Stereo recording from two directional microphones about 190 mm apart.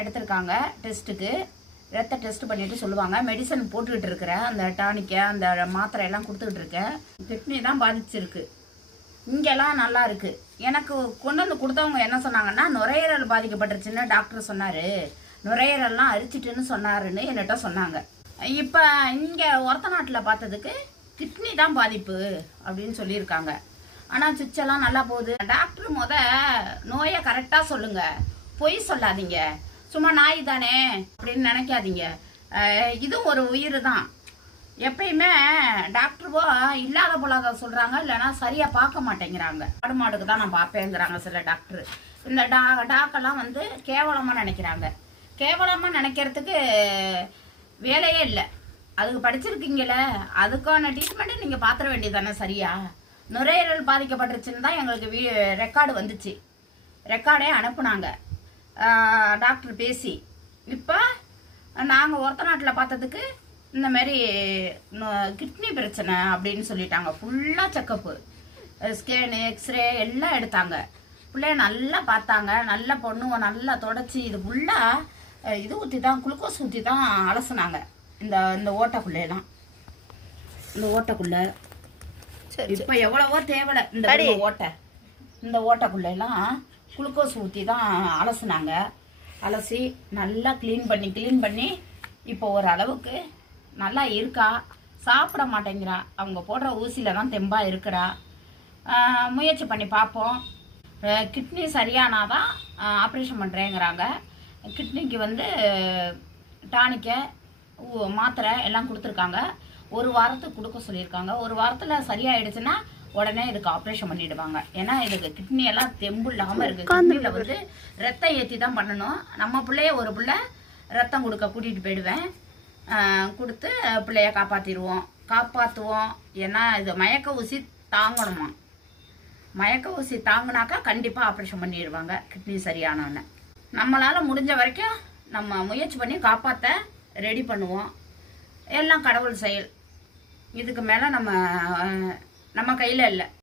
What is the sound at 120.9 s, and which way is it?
Speech, 25° right (ahead or behind).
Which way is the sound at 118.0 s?
25° right (ahead or behind).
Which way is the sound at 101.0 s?
25° right (ahead or behind).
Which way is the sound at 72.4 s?
25° right (ahead or behind).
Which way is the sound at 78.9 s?
20° right (ahead or behind).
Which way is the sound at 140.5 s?
25° right (ahead or behind).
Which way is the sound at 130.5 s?
25° right (ahead or behind).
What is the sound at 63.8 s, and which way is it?
Speech, 20° right (ahead or behind).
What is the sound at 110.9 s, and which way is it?
A woman's voice, 25° right (ahead or behind).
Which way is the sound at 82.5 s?
15° right (ahead or behind).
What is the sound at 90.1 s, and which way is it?
A woman's voice, 40° right (ahead or behind).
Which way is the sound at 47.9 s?
25° right (ahead or behind).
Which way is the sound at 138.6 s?
25° right (ahead or behind).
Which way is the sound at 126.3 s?
25° right (ahead or behind).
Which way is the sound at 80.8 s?
40° right (ahead or behind).